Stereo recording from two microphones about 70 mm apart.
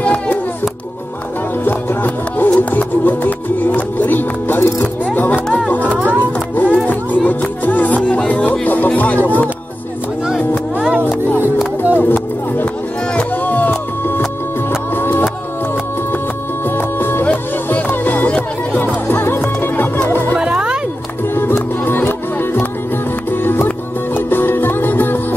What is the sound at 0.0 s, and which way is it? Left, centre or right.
Music, centre.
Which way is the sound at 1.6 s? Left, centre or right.
Left.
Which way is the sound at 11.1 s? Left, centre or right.
Left.